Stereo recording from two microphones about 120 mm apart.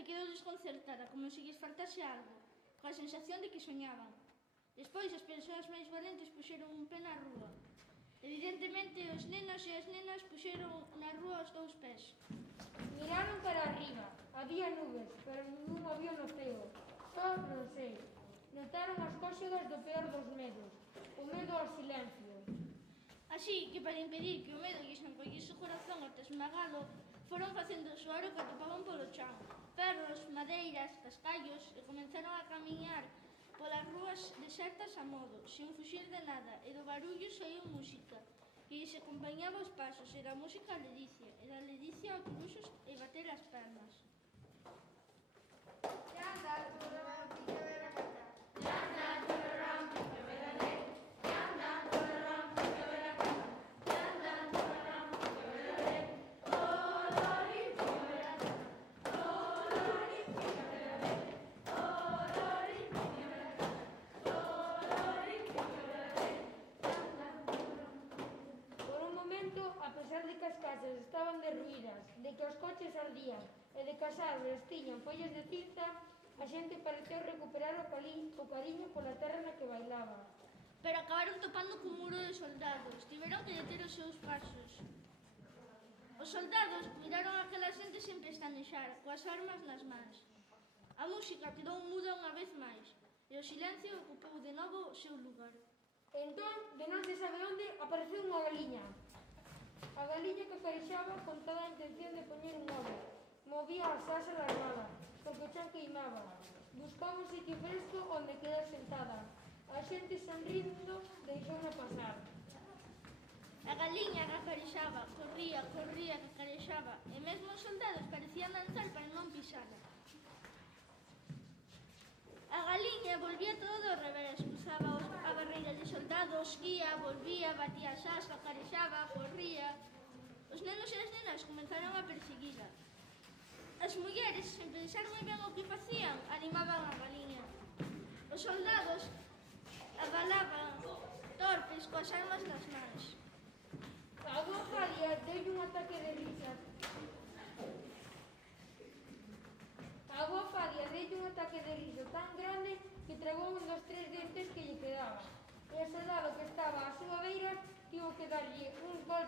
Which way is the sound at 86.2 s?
50° right (ahead or behind).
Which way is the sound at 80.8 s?
50° right (ahead or behind).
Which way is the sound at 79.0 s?
50° left (ahead or behind).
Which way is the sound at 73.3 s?
50° left (ahead or behind).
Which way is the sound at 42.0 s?
50° right (ahead or behind).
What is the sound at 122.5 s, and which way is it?
A woman's voice, 50° right (ahead or behind).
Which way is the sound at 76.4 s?
50° left (ahead or behind).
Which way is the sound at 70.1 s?
45° left (ahead or behind).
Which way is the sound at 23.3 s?
50° right (ahead or behind).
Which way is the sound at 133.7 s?
50° right (ahead or behind).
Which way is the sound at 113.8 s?
50° right (ahead or behind).